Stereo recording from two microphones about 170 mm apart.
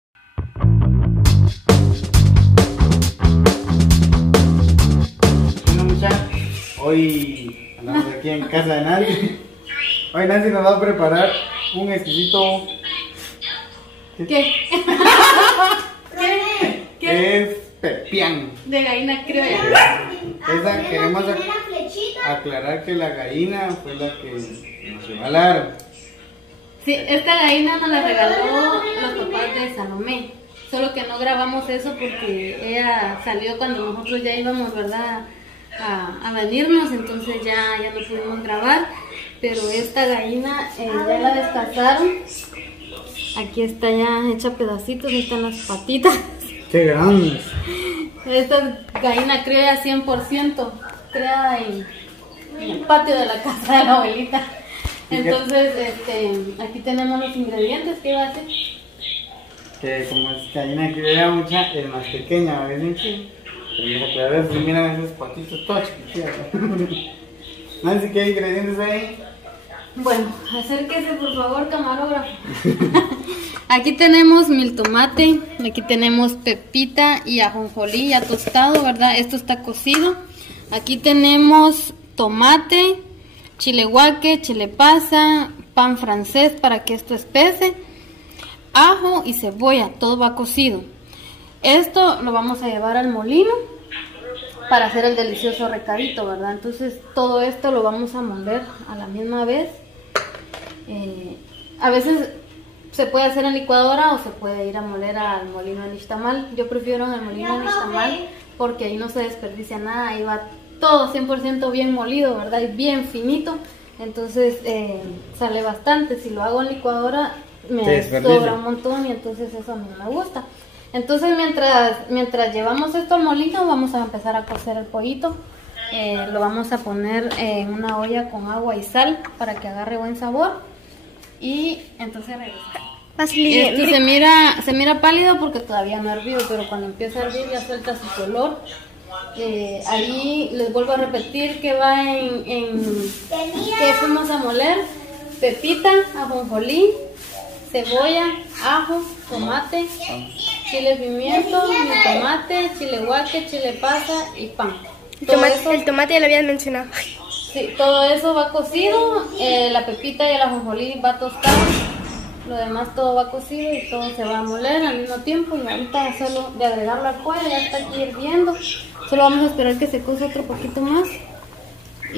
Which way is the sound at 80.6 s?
60° right (ahead or behind).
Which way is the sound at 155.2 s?
5° right (ahead or behind).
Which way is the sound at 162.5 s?
Centre (ahead or behind).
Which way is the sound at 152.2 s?
5° right (ahead or behind).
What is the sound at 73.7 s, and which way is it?
A woman's voice, 65° right (ahead or behind).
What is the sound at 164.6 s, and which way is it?
A woman's voice, 5° right (ahead or behind).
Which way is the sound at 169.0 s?
40° left (ahead or behind).